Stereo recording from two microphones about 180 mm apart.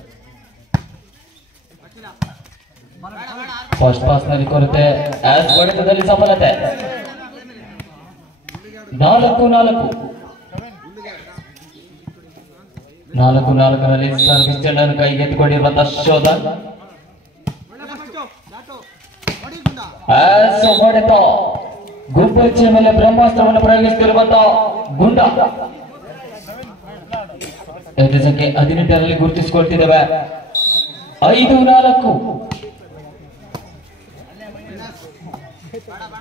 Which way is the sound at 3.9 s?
30° left (ahead or behind).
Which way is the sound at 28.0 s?
30° left (ahead or behind).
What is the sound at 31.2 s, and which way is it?
A man's voice, 35° left (ahead or behind).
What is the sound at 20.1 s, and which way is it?
A man's voice, 35° left (ahead or behind).